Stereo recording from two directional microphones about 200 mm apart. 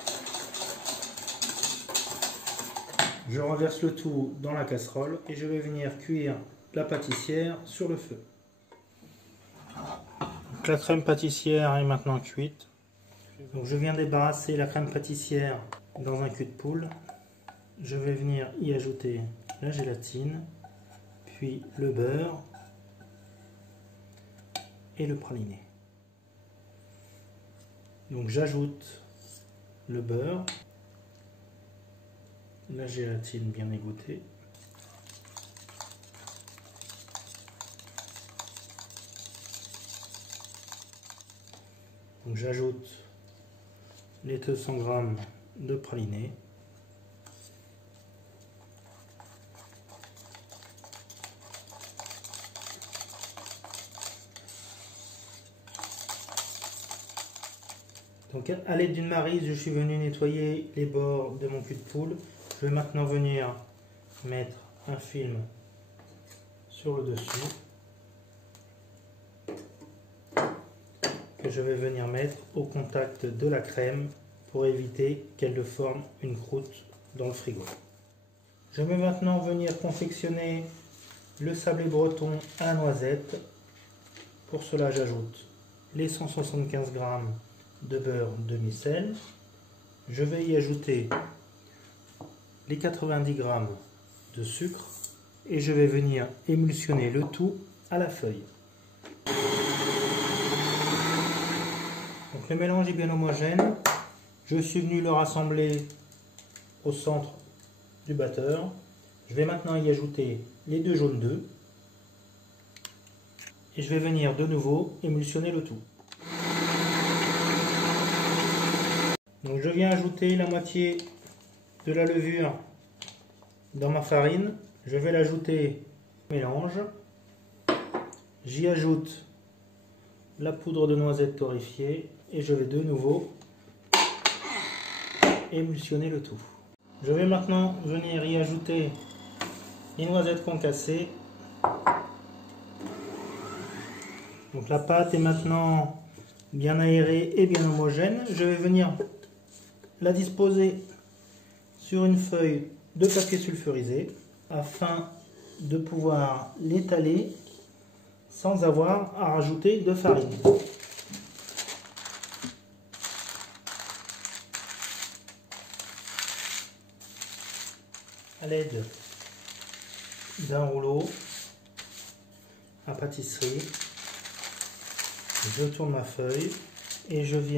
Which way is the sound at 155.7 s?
40° left (ahead or behind).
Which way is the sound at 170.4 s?
30° left (ahead or behind).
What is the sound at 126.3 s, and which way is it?
Speech, 35° left (ahead or behind).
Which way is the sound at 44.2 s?
45° left (ahead or behind).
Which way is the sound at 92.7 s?
45° left (ahead or behind).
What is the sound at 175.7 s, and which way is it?
Speech, 40° left (ahead or behind).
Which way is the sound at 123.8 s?
45° left (ahead or behind).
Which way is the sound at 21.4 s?
45° left (ahead or behind).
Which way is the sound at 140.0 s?
30° left (ahead or behind).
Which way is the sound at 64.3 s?
40° left (ahead or behind).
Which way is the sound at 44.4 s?
45° left (ahead or behind).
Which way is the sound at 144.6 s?
35° left (ahead or behind).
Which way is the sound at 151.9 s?
40° left (ahead or behind).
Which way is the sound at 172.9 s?
45° left (ahead or behind).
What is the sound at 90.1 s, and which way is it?
A man's voice, 35° left (ahead or behind).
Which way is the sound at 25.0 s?
45° left (ahead or behind).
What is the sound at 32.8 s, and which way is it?
Speech, 45° left (ahead or behind).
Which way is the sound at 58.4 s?
40° left (ahead or behind).